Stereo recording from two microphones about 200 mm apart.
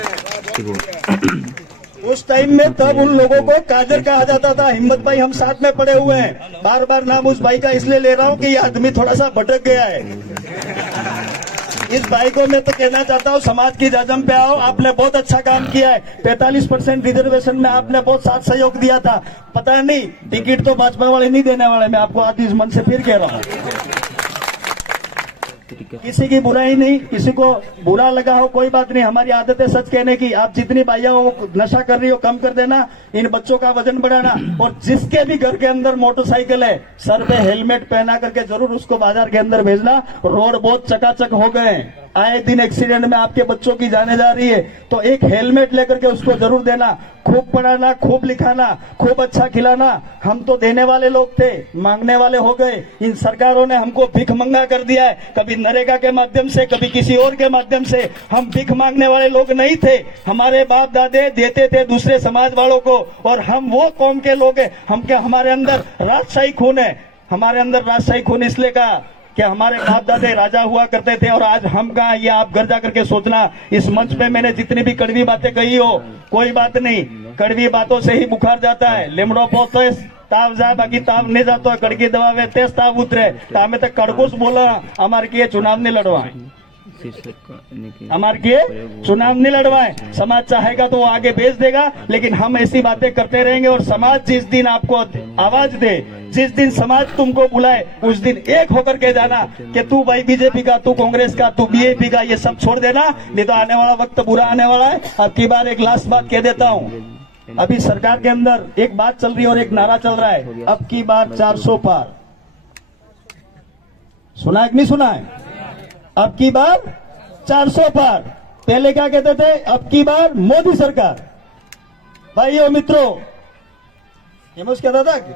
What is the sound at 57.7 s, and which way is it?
A man's voice, 40° right (ahead or behind).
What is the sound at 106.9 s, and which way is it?
Music, centre (ahead or behind).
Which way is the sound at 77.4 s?
35° right (ahead or behind).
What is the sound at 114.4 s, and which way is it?
A man's voice, 40° right (ahead or behind).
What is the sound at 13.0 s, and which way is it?
A man's voice, 55° right (ahead or behind).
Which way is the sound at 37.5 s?
40° right (ahead or behind).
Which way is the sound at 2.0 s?
55° right (ahead or behind).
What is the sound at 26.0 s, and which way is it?
A man's voice, 40° right (ahead or behind).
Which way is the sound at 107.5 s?
40° right (ahead or behind).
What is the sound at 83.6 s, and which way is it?
A man's voice, 45° right (ahead or behind).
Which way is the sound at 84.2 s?
55° right (ahead or behind).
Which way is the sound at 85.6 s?
35° right (ahead or behind).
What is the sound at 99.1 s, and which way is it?
A man's voice, 60° right (ahead or behind).